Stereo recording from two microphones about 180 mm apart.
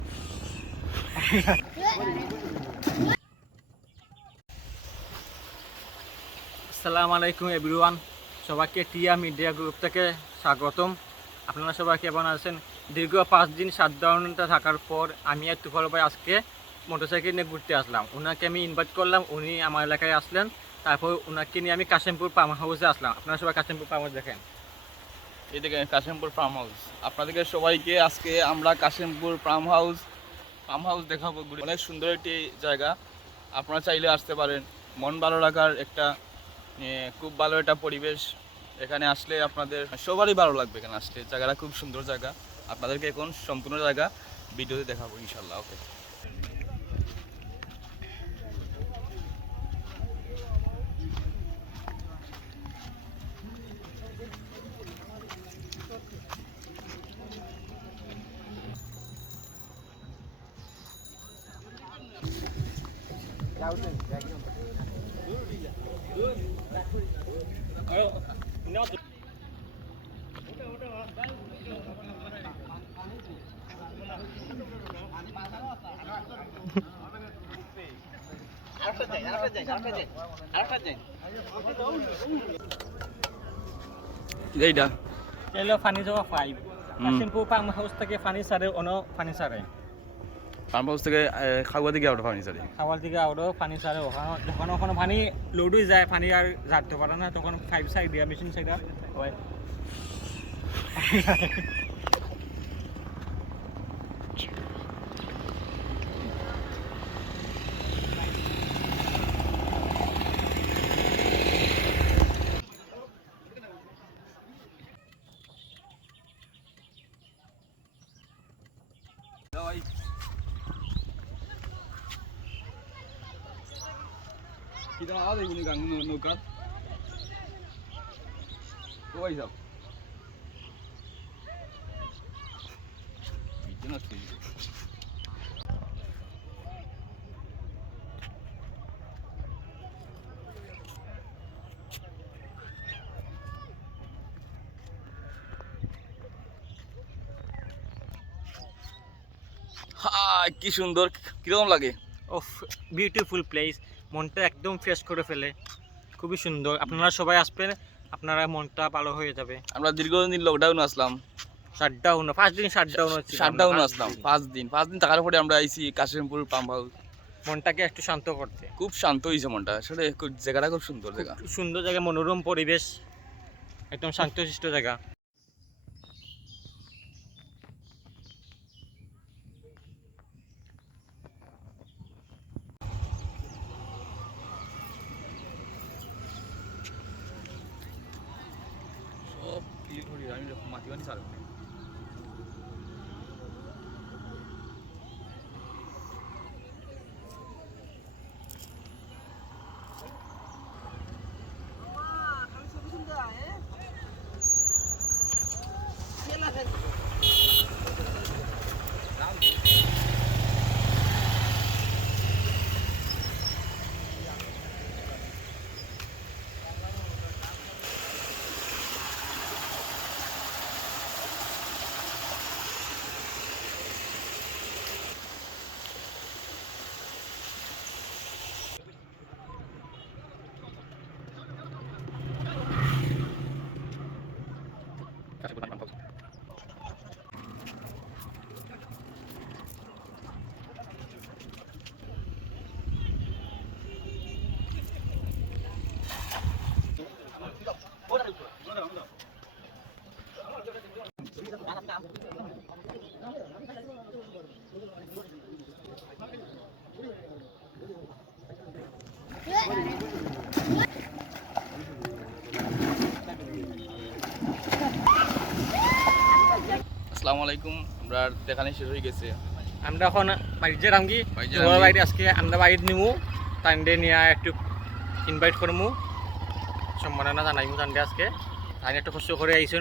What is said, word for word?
আসসালামু আলাইকুম এভরিওয়ান, সবাইকে টিয়া মিডিয়া গ্রুপ থেকে স্বাগতম। আপনারা সবাই কেমন আছেন? দীর্ঘ পাঁচ দিন সাধারণতা থাকার পর আমি আর তুফাল ভাই আজকে মোটরসাইকেল নিয়ে ঘুরতে আসলাম। ওনাকে আমি ইনভাইট করলাম, উনি আমার এলাকায় আসলেন। তারপর ওনাকে নিয়ে আমি কাশিমপুর ফার্ম হাউসে আসলাম। আপনারা সবাই কাশিমপুর ফার্ম হাউস দেখেন, এই দেখেন কাশিমপুর ফার্ম হাউস। আপনাদেরকে সবাইকে আজকে আমরা Kashimpur farm house farm house দেখাবো। অনেক সুন্দর একটি জায়গা, আপনারা চাইলে আসতে পারেন। মন ভালো রাখার একটা খুব ভালো একটা পরিবেশ। এখানে আসলে আপনাদের সবারই ভালো লাগবে। এখানে আসলে জায়গাটা খুব সুন্দর জায়গা। আপনাদেরকে এখন সম্পূর্ণ জায়গা ভিডিওতে দেখাবো ইনশাল্লাহ। ওকে, এইটা এলো পানি যাওয়া পাইপ। কাশিমপুর ফার্ম হাউস থেকে পানি সারে, অন্য পানি সারে ফার্ম হাউস থেকে খাওয়া দিকে আউট পানি সারে খাওয়ার দিকে আউট পানি সারে। ওখানে যখন ওখানে পানি লোড হয়ে যায়, পানি আর যাতে পারে না, তখন পাইপ সাইড দিয়া মেশিন সাইডা হয়। kita ada guni gang nukat koi sab bitna sih ha কি সুন্দর, কিরকম লাগে? অফ বিউটিফুল প্লেস, মনটা একদম ফ্রেশ করে ফেলে, খুবই সুন্দর। আপনারা সবাই আসবেন, আপনারা মনটা ভালো হয়ে যাবে। আমরা দীর্ঘদিন লকডাউন আসলাম, শাটডাউন পাঁচ দিন শাটডাউন হচ্ছে শাটডাউন আসলাম পাঁচ দিন পাঁচ দিন থাকার পরে আমরা আইছি কাশিমপুর ফার্ম হাউস মনটাকে একটু শান্ত করতে। খুব শান্ত হয়েছে মনটা, আসলে জায়গাটা খুব সুন্দর জায়গা, সুন্দর জায়গা, মনোরম পরিবেশ, একদম শান্তশিষ্ট জায়গা। মাটি বানি চালু আসসালামু আলাইকুম। আমরা দেখানি শেষ হয়ে গেছে, আমরা এখন বাড়িতে রামগি বাড়িতে আজকে আমরা বাড়িতে নিমু, তান্ডে নিয়ে একটু ইনভাইট করমু, সম্মাননা জানাইমু। তান্ডে আজকে তাই একটু কষ্ট করে আইসেন।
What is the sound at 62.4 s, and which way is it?
Music, 65° right (ahead or behind).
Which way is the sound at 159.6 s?
Centre (ahead or behind).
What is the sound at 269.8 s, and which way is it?
Speech, 10° left (ahead or behind).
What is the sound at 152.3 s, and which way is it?
Speech, 20° left (ahead or behind).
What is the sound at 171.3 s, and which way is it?
A man's voice, 10° left (ahead or behind).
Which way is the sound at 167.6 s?
10° left (ahead or behind).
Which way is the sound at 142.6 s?
35° left (ahead or behind).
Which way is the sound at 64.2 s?
60° right (ahead or behind).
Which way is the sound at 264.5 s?
10° left (ahead or behind).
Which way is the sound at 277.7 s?
10° left (ahead or behind).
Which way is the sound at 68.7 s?
45° right (ahead or behind).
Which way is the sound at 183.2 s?
45° left (ahead or behind).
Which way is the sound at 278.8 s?
10° left (ahead or behind).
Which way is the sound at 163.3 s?
5° right (ahead or behind).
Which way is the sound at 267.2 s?
Centre (ahead or behind).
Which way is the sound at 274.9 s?
15° left (ahead or behind).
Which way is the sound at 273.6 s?
15° left (ahead or behind).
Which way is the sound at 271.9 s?
20° left (ahead or behind).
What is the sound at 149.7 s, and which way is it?
Speech, 5° right (ahead or behind).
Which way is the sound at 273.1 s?
5° right (ahead or behind).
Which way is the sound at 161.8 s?
15° left (ahead or behind).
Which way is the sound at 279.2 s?
10° left (ahead or behind).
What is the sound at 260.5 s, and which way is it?
Boat, 20° left (ahead or behind).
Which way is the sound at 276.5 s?
20° left (ahead or behind).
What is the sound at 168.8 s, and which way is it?
A man's voice, centre (ahead or behind).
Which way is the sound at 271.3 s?
Centre (ahead or behind).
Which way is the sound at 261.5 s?
5° left (ahead or behind).